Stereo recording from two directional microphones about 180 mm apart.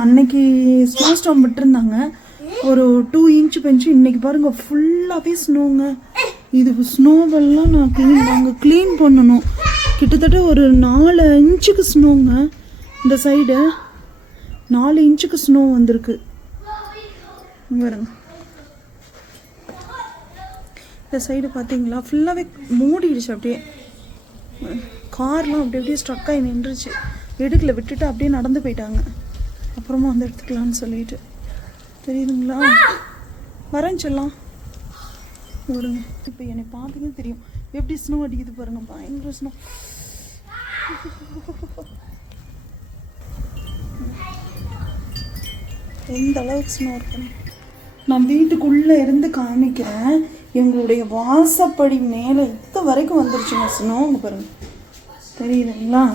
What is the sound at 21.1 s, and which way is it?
Speech, centre (ahead or behind).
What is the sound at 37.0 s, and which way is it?
Speech, 10° right (ahead or behind).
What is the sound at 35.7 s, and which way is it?
Speech, centre (ahead or behind).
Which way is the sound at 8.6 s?
40° right (ahead or behind).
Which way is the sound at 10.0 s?
30° right (ahead or behind).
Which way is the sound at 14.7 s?
25° right (ahead or behind).